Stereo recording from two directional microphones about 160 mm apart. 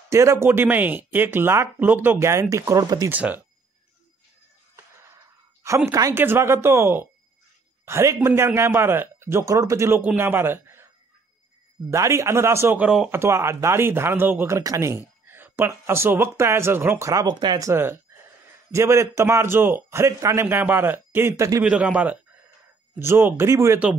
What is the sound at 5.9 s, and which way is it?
Speech, 20° right (ahead or behind).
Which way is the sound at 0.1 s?
15° right (ahead or behind).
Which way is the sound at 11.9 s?
20° right (ahead or behind).